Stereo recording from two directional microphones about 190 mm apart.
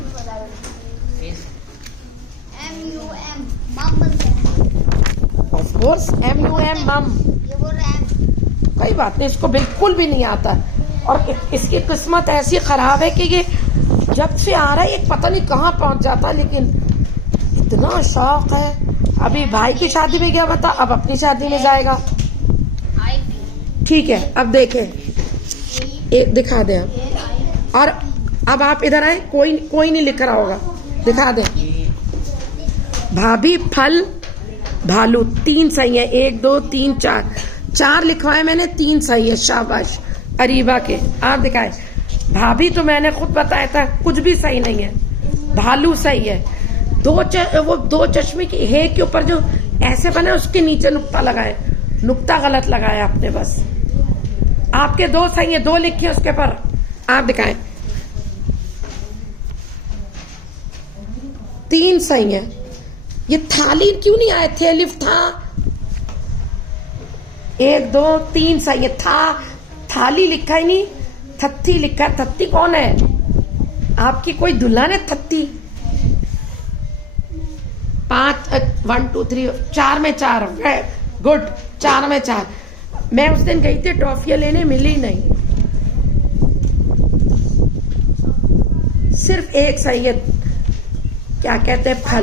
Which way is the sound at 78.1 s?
Centre (ahead or behind).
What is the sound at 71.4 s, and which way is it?
A woman's voice, 15° left (ahead or behind).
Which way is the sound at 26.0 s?
25° left (ahead or behind).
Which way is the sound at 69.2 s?
15° left (ahead or behind).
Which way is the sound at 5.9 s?
15° left (ahead or behind).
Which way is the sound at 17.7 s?
15° left (ahead or behind).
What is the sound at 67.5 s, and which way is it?
Speech, 10° left (ahead or behind).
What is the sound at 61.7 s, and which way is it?
Speech, 15° left (ahead or behind).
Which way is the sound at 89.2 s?
10° left (ahead or behind).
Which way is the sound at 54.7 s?
10° left (ahead or behind).